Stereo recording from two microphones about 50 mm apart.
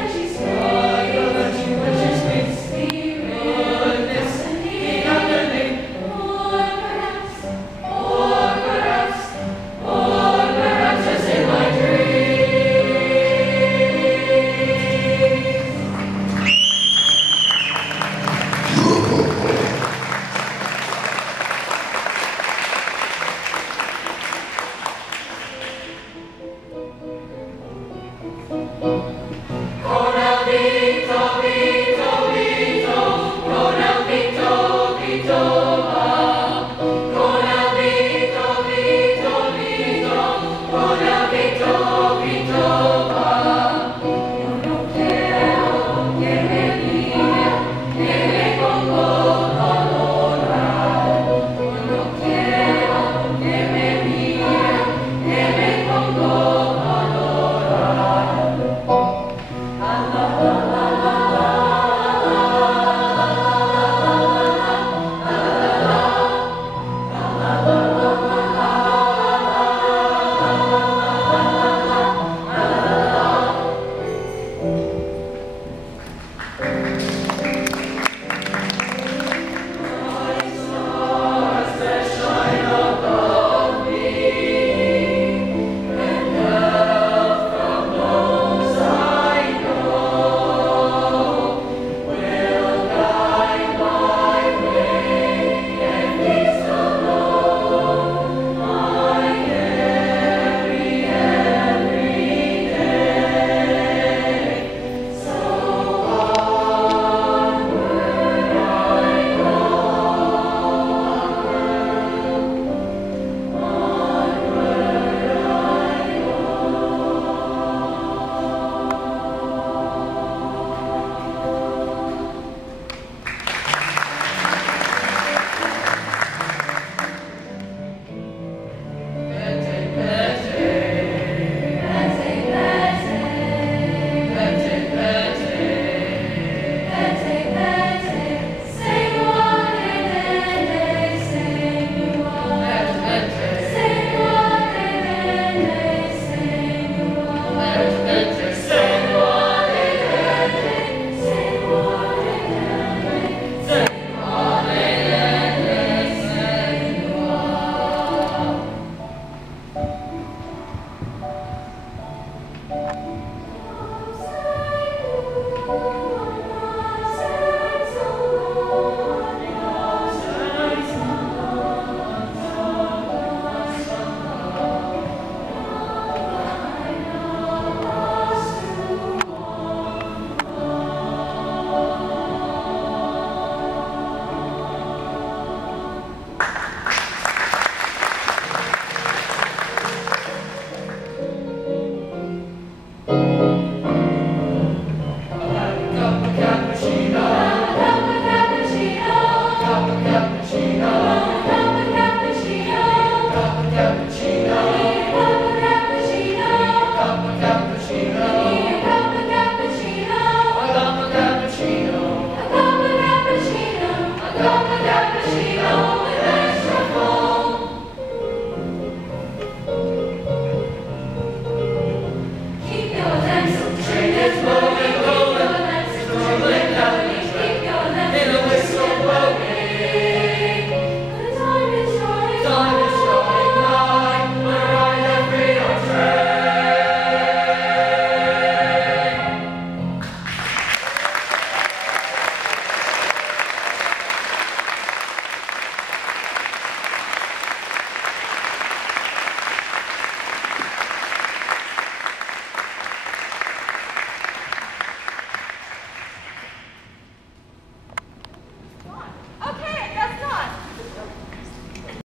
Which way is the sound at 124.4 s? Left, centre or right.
Left.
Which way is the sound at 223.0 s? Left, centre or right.
Centre.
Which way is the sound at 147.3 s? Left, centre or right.
Centre.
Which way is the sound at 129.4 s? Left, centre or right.
Centre.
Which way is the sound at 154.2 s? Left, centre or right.
Centre.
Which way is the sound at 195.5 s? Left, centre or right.
Centre.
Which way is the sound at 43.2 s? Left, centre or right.
Centre.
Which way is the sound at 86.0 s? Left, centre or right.
Centre.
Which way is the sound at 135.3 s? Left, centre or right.
Centre.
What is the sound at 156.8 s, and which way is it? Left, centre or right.
Choir, centre.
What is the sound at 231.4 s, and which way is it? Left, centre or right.
Music, centre.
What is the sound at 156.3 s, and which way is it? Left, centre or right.
Music, left.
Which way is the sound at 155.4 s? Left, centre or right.
Centre.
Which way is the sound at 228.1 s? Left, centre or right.
Centre.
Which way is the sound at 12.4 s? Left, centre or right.
Centre.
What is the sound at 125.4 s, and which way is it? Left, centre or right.
Music, left.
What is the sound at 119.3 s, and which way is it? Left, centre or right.
Music, centre.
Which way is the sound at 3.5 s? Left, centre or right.
Centre.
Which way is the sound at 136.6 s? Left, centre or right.
Centre.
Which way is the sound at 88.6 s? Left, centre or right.
Centre.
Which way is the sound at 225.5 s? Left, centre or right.
Centre.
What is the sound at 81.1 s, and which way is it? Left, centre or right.
Choir, centre.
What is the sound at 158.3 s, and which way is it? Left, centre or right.
Music, centre.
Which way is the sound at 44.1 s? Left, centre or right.
Centre.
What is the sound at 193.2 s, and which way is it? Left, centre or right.
Music, centre.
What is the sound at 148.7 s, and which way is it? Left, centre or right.
Choir, centre.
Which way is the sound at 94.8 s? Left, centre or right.
Centre.